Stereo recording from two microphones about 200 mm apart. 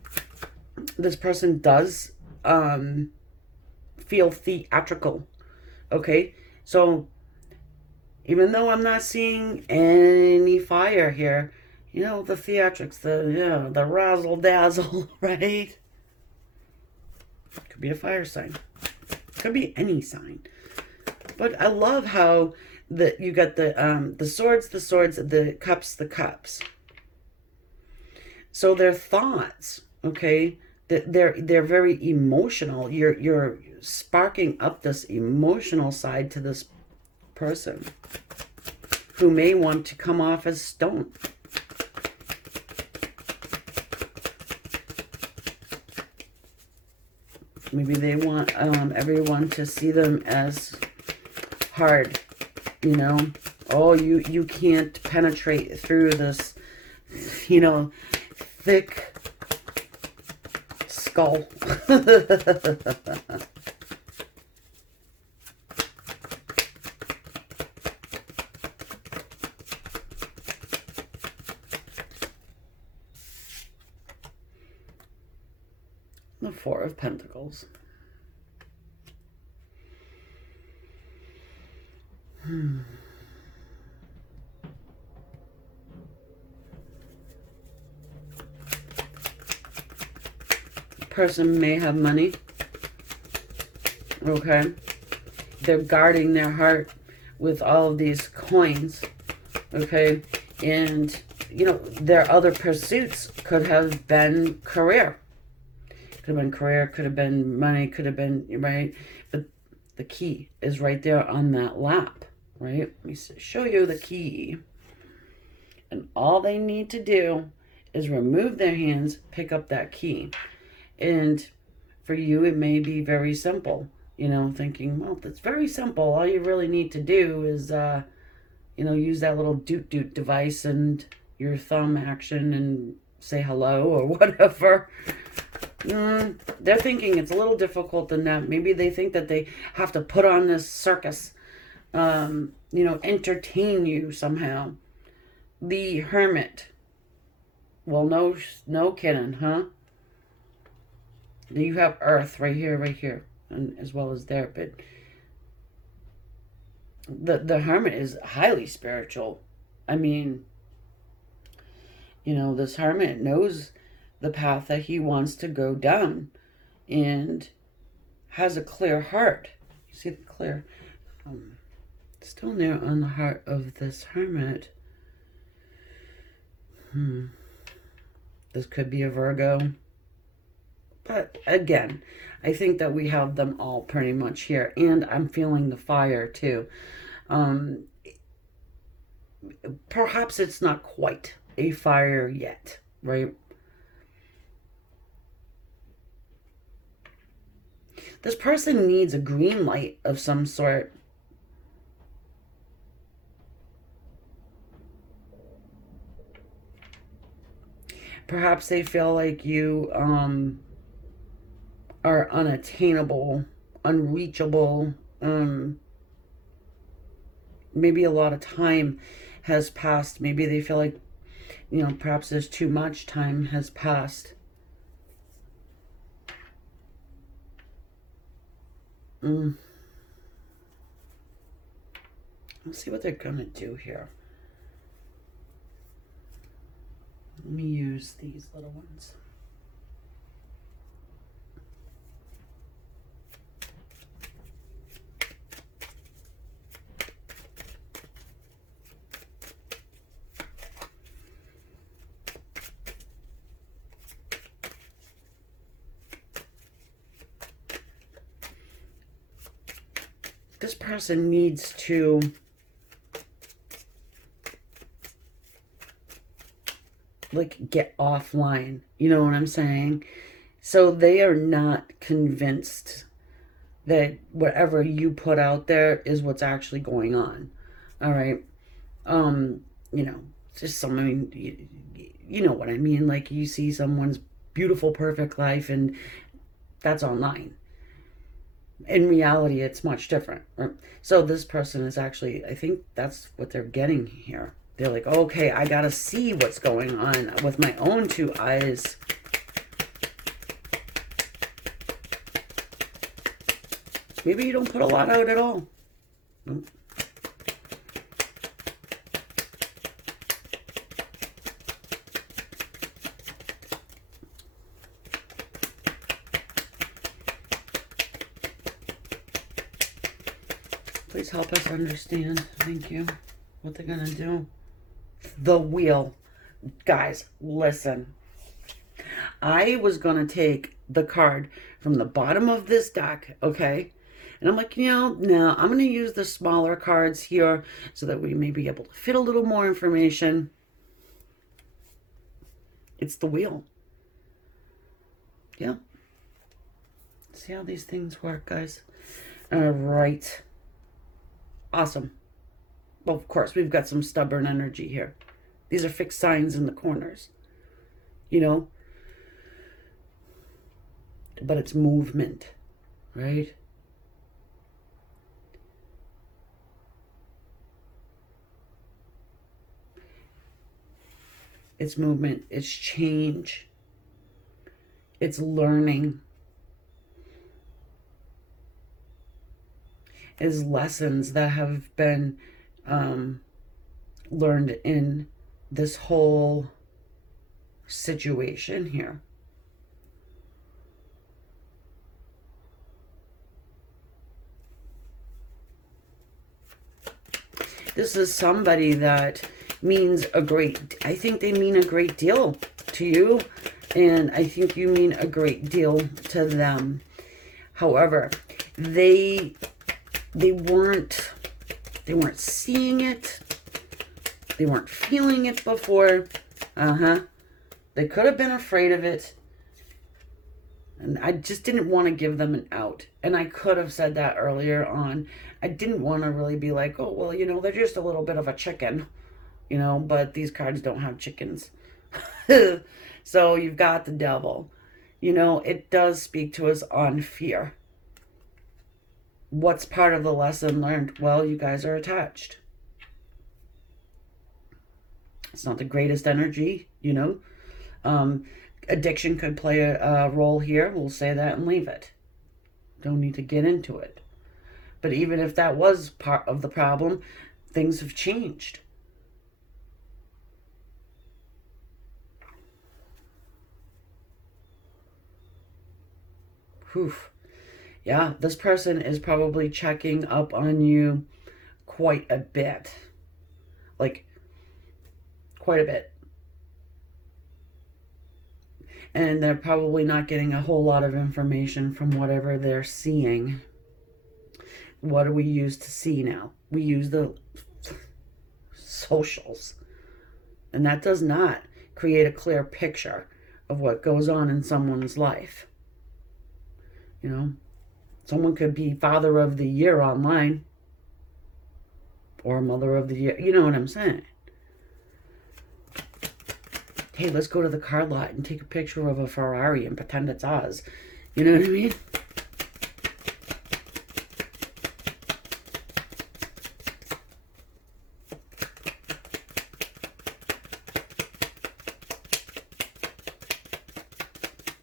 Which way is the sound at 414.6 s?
55° right (ahead or behind).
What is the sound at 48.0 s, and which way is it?
Speech, 55° right (ahead or behind).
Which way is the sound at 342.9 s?
45° right (ahead or behind).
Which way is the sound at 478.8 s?
55° right (ahead or behind).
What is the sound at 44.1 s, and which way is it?
Chopping, 30° right (ahead or behind).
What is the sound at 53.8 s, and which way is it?
Speech, 55° right (ahead or behind).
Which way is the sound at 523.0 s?
30° right (ahead or behind).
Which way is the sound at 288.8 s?
55° right (ahead or behind).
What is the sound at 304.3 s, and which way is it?
Speech, 55° right (ahead or behind).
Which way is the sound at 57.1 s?
45° right (ahead or behind).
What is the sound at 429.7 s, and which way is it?
Speech, 50° right (ahead or behind).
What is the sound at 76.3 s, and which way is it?
Speech, 50° right (ahead or behind).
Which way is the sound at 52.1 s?
30° right (ahead or behind).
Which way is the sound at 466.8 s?
55° right (ahead or behind).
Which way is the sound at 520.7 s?
30° right (ahead or behind).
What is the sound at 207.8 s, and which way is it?
Speech, 55° right (ahead or behind).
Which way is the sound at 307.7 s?
30° right (ahead or behind).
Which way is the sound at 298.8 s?
30° right (ahead or behind).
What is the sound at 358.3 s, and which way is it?
Speech, 55° right (ahead or behind).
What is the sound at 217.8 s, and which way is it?
Speech, 55° right (ahead or behind).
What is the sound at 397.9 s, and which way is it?
Speech, 55° right (ahead or behind).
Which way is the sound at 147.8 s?
45° right (ahead or behind).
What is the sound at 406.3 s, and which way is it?
Speech, 55° right (ahead or behind).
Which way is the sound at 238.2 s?
60° right (ahead or behind).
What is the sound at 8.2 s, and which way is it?
Speech, 55° right (ahead or behind).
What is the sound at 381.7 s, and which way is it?
Speech, 55° right (ahead or behind).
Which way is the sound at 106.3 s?
55° right (ahead or behind).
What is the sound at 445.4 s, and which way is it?
Speech, 55° right (ahead or behind).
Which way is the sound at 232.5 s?
55° right (ahead or behind).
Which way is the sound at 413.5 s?
30° right (ahead or behind).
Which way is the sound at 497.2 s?
55° right (ahead or behind).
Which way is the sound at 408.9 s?
50° right (ahead or behind).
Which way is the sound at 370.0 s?
55° right (ahead or behind).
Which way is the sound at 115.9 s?
40° right (ahead or behind).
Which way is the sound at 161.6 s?
40° right (ahead or behind).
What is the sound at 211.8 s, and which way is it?
Speech, 55° right (ahead or behind).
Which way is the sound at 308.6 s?
30° right (ahead or behind).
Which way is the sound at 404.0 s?
55° right (ahead or behind).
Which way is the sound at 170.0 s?
45° right (ahead or behind).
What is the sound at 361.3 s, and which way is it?
Speech, 55° right (ahead or behind).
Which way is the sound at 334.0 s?
45° right (ahead or behind).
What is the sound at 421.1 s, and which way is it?
Speech, 50° right (ahead or behind).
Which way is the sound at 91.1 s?
55° right (ahead or behind).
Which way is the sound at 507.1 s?
55° right (ahead or behind).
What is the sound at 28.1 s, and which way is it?
Speech, 55° right (ahead or behind).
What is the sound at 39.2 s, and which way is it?
Speech, 50° right (ahead or behind).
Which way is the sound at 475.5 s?
55° right (ahead or behind).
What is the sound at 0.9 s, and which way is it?
Speech, 55° right (ahead or behind).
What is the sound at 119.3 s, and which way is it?
Speech, 55° right (ahead or behind).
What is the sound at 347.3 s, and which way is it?
Speech, 50° right (ahead or behind).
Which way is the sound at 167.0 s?
40° right (ahead or behind).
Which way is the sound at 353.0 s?
50° right (ahead or behind).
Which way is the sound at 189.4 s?
55° right (ahead or behind).